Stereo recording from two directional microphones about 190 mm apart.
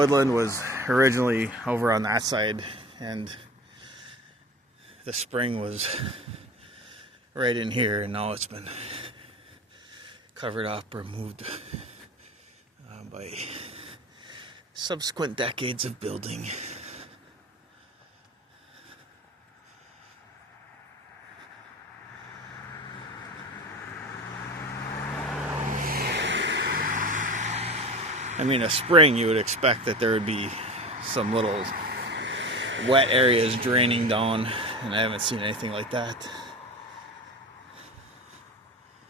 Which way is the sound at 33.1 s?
30° right (ahead or behind).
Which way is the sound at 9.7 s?
25° right (ahead or behind).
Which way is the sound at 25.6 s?
45° right (ahead or behind).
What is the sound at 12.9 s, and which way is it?
Snort, 35° right (ahead or behind).